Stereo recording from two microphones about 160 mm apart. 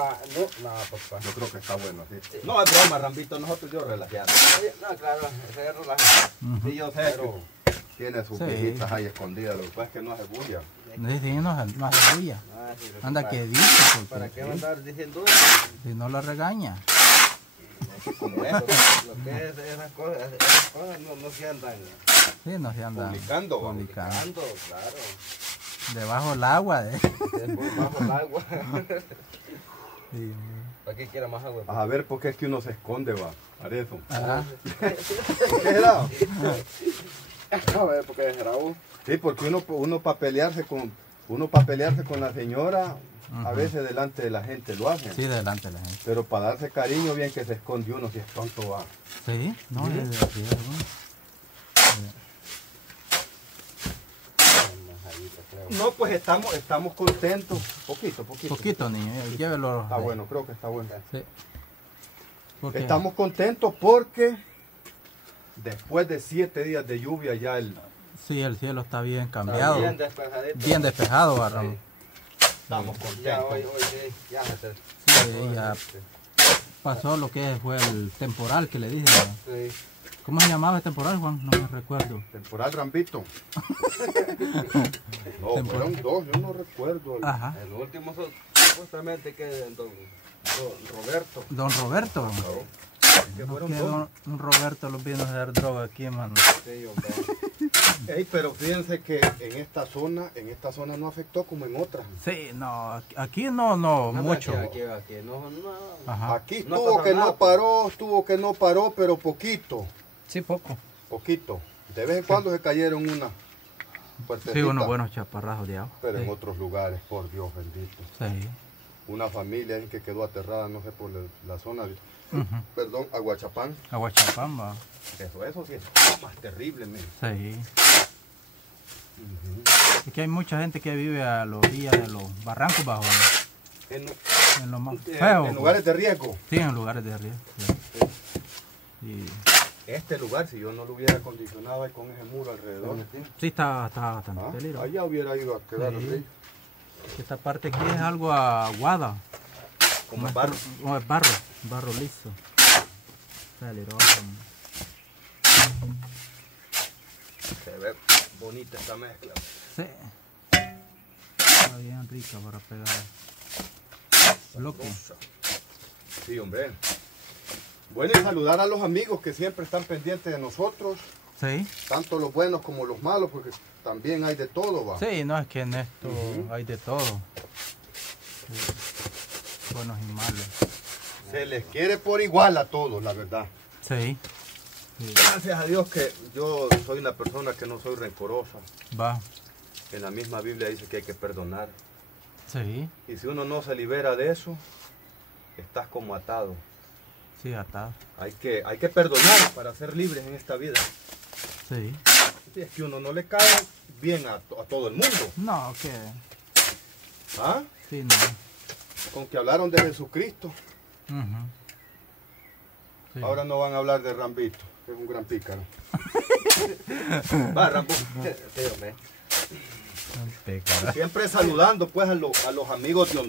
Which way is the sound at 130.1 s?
10° left (ahead or behind).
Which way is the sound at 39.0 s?
20° left (ahead or behind).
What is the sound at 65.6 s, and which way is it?
Speech, 5° left (ahead or behind).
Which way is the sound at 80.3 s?
30° left (ahead or behind).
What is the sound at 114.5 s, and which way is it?
Speech, 5° left (ahead or behind).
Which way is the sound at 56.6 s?
10° left (ahead or behind).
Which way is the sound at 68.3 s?
30° left (ahead or behind).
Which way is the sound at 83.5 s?
30° left (ahead or behind).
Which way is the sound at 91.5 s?
20° left (ahead or behind).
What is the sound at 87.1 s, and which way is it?
Speech, 15° left (ahead or behind).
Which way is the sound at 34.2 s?
20° left (ahead or behind).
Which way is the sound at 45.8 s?
15° left (ahead or behind).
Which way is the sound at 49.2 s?
25° left (ahead or behind).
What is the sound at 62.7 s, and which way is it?
Speech, 20° left (ahead or behind).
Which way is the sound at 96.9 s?
20° left (ahead or behind).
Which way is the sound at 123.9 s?
5° left (ahead or behind).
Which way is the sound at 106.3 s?
20° right (ahead or behind).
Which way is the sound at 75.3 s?
25° left (ahead or behind).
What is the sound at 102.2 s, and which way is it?
Speech, 10° left (ahead or behind).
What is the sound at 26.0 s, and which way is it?
Speech, 20° left (ahead or behind).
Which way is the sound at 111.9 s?
20° right (ahead or behind).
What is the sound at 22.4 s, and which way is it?
Speech, 25° left (ahead or behind).